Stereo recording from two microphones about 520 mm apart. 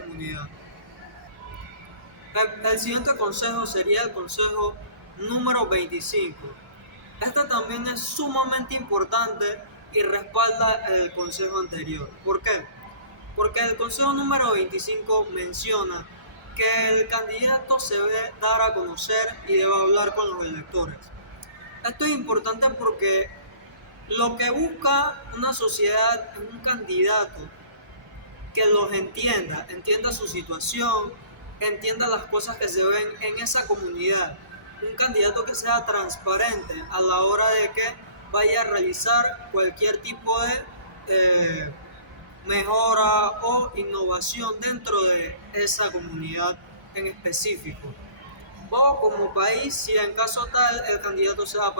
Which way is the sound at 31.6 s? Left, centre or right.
Right.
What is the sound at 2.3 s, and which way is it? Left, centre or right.
A man's voice, right.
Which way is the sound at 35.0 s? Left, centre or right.
Right.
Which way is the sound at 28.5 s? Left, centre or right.
Right.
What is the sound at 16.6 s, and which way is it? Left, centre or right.
A man's voice, right.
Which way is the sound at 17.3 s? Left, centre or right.
Right.